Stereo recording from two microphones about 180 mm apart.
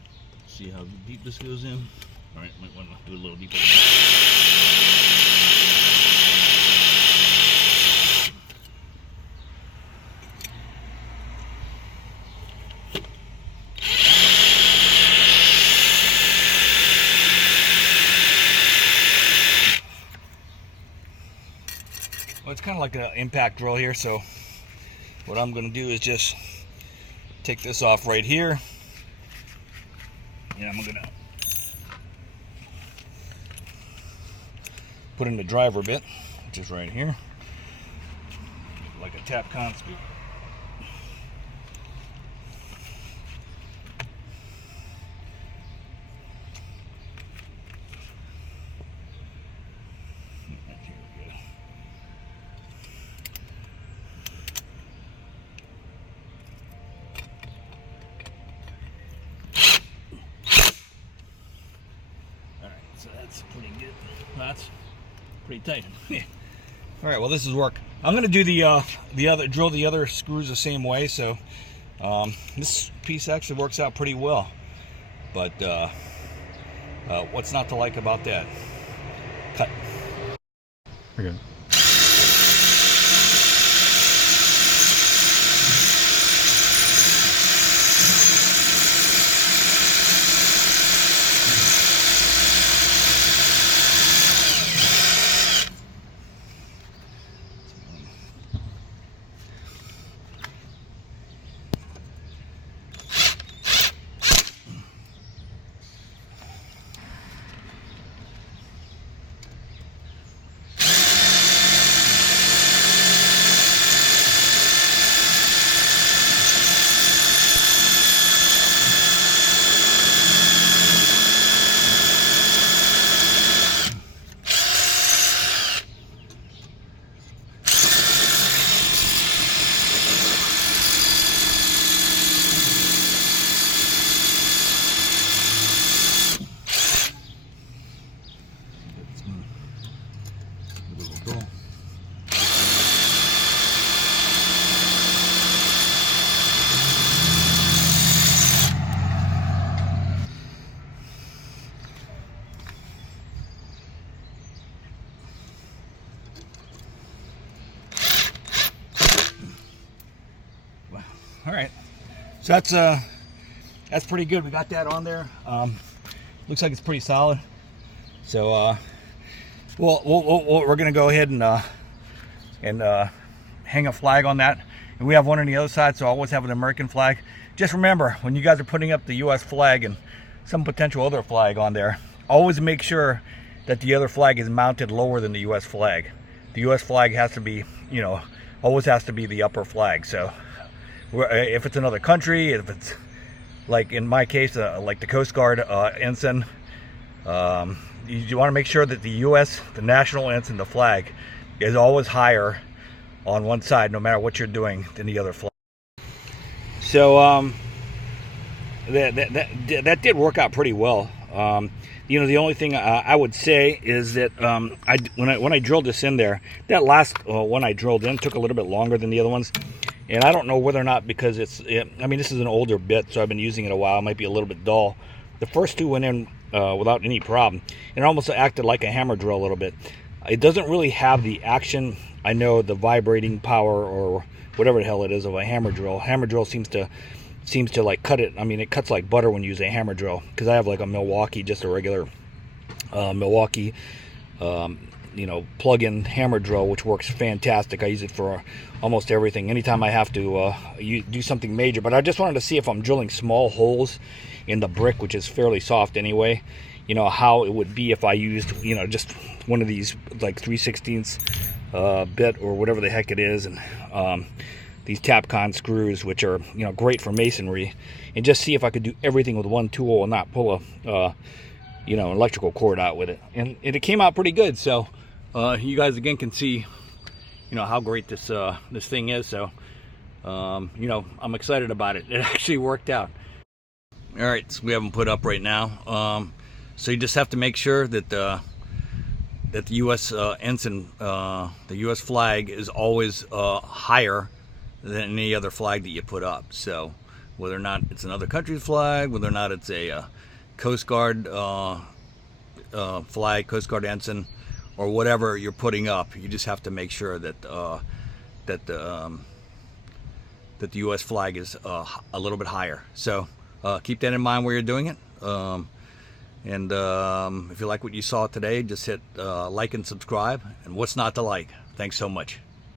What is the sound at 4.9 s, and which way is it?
Tools, 10° right (ahead or behind).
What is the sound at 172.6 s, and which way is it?
A man's voice, 20° right (ahead or behind).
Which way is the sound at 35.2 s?
45° right (ahead or behind).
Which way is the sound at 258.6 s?
Centre (ahead or behind).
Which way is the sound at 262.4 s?
Centre (ahead or behind).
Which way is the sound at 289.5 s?
5° left (ahead or behind).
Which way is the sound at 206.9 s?
5° right (ahead or behind).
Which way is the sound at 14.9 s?
Centre (ahead or behind).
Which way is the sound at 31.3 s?
15° right (ahead or behind).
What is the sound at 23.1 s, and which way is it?
Speech, 65° right (ahead or behind).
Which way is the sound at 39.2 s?
45° right (ahead or behind).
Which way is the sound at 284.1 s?
5° left (ahead or behind).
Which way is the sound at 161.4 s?
80° right.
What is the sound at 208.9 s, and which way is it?
Speech, centre (ahead or behind).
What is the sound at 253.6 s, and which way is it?
Speech, centre (ahead or behind).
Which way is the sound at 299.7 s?
Centre (ahead or behind).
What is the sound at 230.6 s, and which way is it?
A man's voice, centre (ahead or behind).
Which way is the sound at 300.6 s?
Centre (ahead or behind).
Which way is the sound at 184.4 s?
5° right (ahead or behind).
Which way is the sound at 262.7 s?
10° right (ahead or behind).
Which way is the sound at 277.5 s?
5° left (ahead or behind).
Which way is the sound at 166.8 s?
45° right (ahead or behind).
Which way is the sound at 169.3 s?
60° right (ahead or behind).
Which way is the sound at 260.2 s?
Centre (ahead or behind).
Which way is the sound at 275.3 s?
5° left (ahead or behind).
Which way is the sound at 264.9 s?
5° right (ahead or behind).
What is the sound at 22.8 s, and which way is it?
Speech, 60° right (ahead or behind).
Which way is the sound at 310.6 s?
5° left (ahead or behind).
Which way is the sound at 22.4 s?
55° right (ahead or behind).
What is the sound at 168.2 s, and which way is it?
Speech, 90° right.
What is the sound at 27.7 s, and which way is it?
Speech, 60° right (ahead or behind).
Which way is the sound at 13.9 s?
Centre (ahead or behind).